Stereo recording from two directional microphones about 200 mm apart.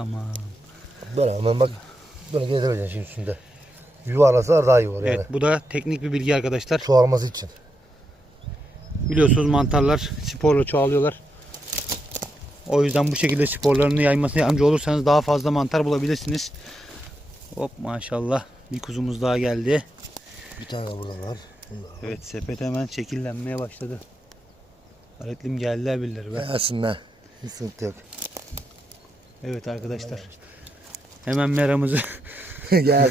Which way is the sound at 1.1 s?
35° right (ahead or behind).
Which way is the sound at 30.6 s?
5° right (ahead or behind).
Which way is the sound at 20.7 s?
25° left (ahead or behind).